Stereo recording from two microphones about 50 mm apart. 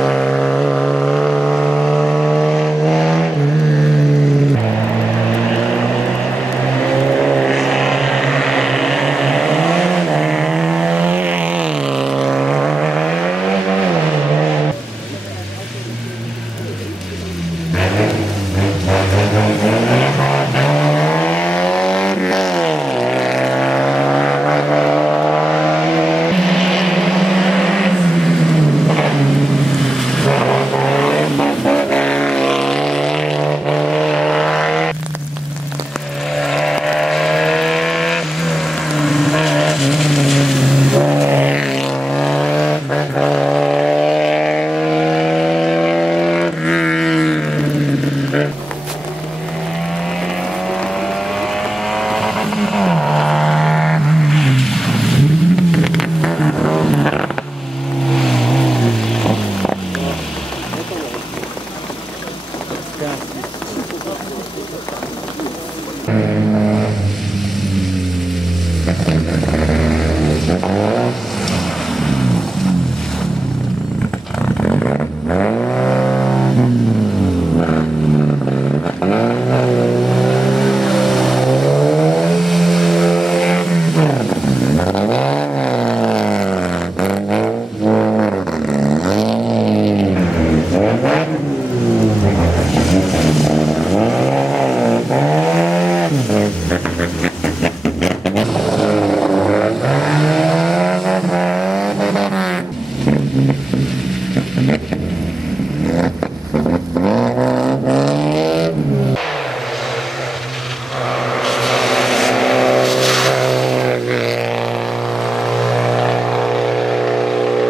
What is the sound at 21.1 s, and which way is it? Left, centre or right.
Vehicle, left.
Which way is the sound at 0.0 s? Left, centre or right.
Centre.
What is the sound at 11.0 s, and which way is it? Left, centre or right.
Vehicle, right.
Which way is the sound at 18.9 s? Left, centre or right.
Centre.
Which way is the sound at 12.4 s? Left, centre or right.
Centre.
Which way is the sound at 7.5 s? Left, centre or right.
Centre.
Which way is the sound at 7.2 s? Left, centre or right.
Centre.